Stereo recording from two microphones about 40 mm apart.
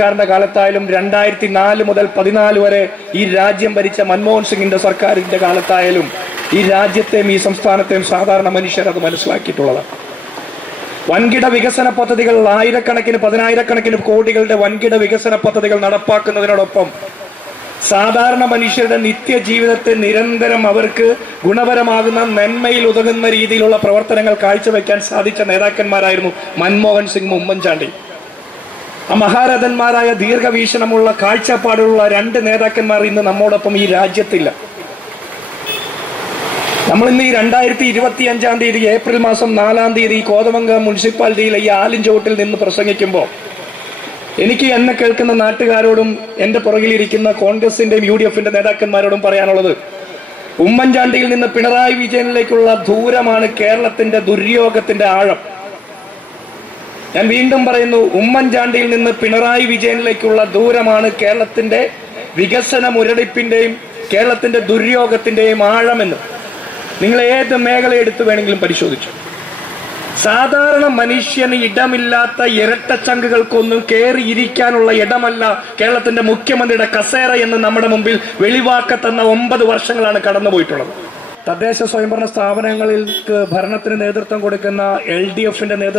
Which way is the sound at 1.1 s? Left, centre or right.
Left.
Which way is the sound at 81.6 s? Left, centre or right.
Left.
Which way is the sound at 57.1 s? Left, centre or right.
Left.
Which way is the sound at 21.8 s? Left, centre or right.
Left.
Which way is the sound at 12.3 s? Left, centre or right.
Left.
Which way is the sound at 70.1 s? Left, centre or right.
Left.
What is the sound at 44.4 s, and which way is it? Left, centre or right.
A man's voice, left.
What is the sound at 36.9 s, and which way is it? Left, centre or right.
A man's voice, left.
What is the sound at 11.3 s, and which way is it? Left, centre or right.
A man's voice, left.